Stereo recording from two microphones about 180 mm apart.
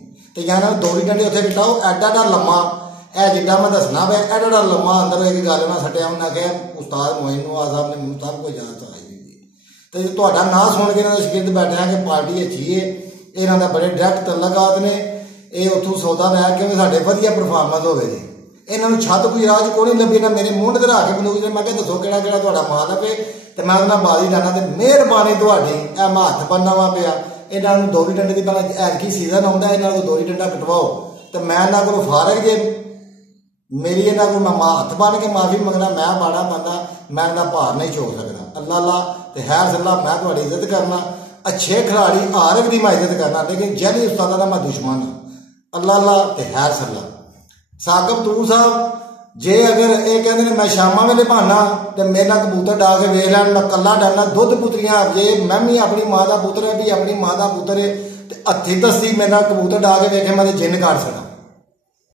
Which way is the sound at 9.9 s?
30° left (ahead or behind).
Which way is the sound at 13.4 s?
25° left (ahead or behind).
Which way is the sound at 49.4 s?
25° left (ahead or behind).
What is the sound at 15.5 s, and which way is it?
A man's voice, 25° left (ahead or behind).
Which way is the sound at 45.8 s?
25° left (ahead or behind).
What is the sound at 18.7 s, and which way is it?
A man's voice, 25° left (ahead or behind).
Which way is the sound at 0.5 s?
25° left (ahead or behind).